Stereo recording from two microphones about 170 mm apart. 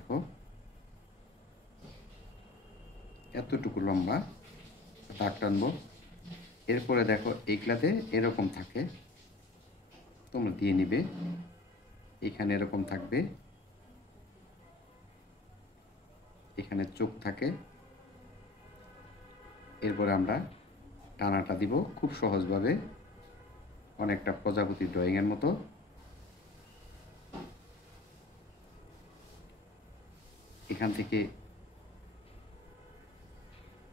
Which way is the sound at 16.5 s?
75° left (ahead or behind).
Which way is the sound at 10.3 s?
75° left (ahead or behind).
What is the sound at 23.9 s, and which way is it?
Speech, 70° left (ahead or behind).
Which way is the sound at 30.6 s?
75° left (ahead or behind).